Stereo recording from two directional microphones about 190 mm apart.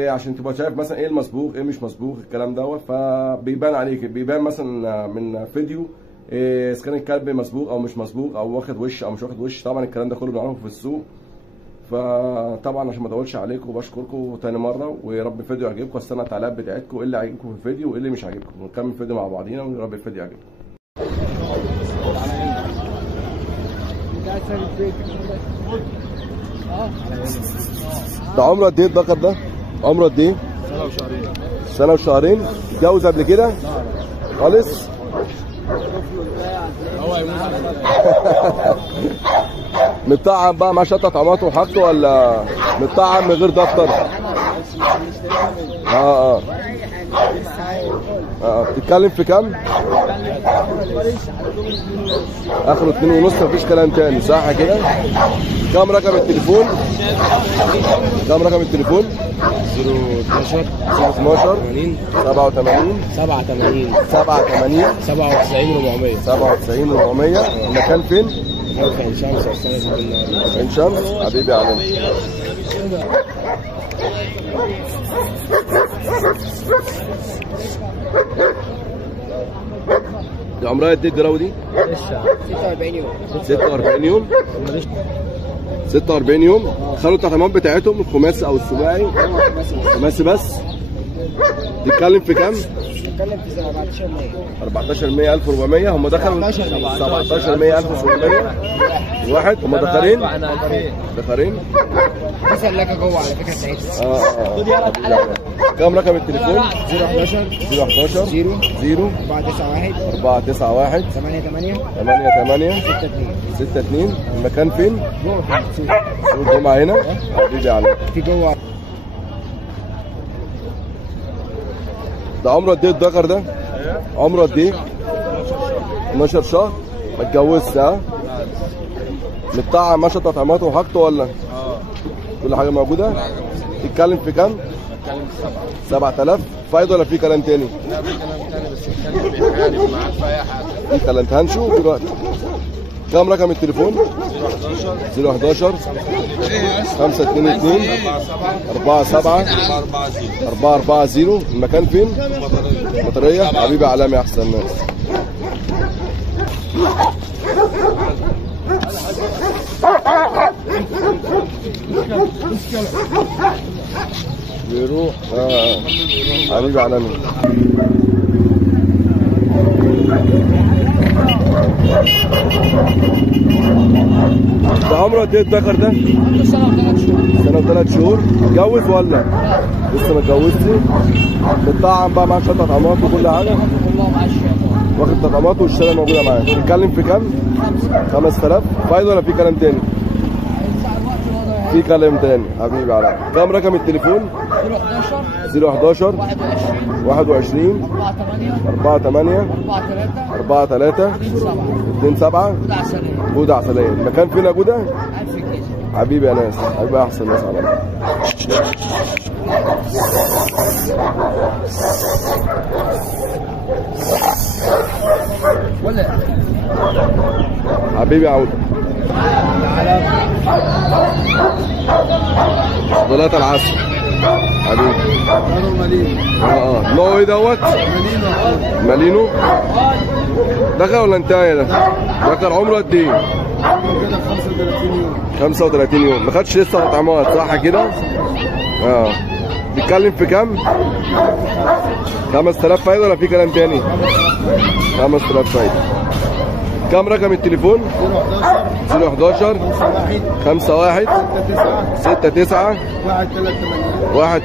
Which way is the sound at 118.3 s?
45° right (ahead or behind).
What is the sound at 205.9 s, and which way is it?
Speech, 10° right (ahead or behind).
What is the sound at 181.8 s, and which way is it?
Speech, 10° right (ahead or behind).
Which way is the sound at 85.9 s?
10° right (ahead or behind).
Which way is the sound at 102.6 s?
55° right (ahead or behind).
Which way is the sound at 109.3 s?
45° right (ahead or behind).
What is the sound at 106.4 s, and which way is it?
Speech, 50° right (ahead or behind).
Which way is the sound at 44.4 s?
25° right (ahead or behind).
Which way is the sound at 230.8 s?
Centre (ahead or behind).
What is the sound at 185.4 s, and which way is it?
Speech, 10° right (ahead or behind).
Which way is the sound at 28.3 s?
15° right (ahead or behind).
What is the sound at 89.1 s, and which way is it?
Speech, 45° left (ahead or behind).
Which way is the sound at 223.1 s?
Centre (ahead or behind).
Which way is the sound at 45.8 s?
15° right (ahead or behind).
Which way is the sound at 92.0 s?
5° right (ahead or behind).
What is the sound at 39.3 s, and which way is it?
Bow-wow, 25° right (ahead or behind).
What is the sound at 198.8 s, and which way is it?
Speech, 15° right (ahead or behind).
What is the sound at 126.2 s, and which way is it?
Speech, 15° right (ahead or behind).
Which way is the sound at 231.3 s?
Centre (ahead or behind).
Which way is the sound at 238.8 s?
5° right (ahead or behind).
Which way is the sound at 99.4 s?
15° right (ahead or behind).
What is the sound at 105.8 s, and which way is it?
Speech, 10° right (ahead or behind).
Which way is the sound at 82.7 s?
45° right (ahead or behind).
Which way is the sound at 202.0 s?
15° right (ahead or behind).